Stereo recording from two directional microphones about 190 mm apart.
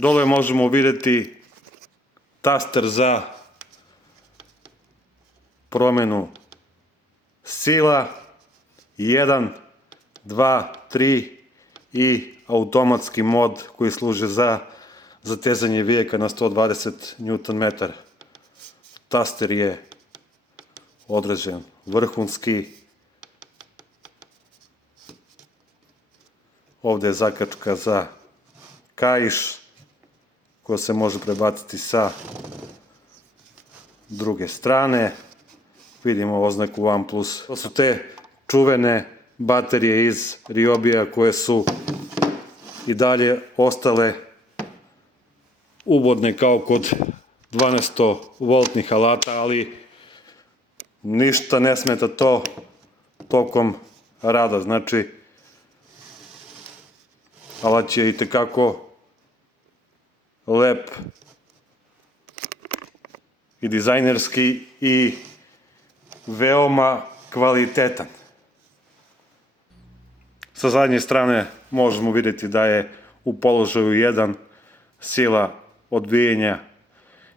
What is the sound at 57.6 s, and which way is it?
Speech, 15° left (ahead or behind).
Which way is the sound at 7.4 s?
15° left (ahead or behind).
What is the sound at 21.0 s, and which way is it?
Speech, 20° left (ahead or behind).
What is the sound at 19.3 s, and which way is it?
Speech, 20° left (ahead or behind).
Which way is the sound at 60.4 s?
15° left (ahead or behind).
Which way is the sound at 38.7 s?
15° left (ahead or behind).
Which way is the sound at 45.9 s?
30° left (ahead or behind).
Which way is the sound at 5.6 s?
15° left (ahead or behind).